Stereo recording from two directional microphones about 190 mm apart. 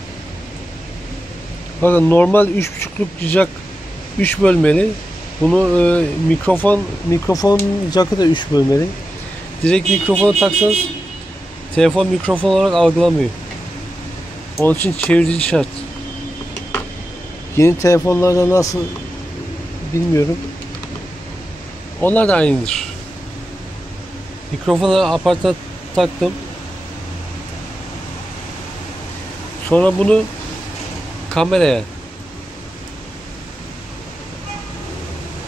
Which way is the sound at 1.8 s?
10° left (ahead or behind).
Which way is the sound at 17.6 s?
15° left (ahead or behind).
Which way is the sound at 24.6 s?
Centre (ahead or behind).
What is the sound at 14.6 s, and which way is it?
Speech, 10° left (ahead or behind).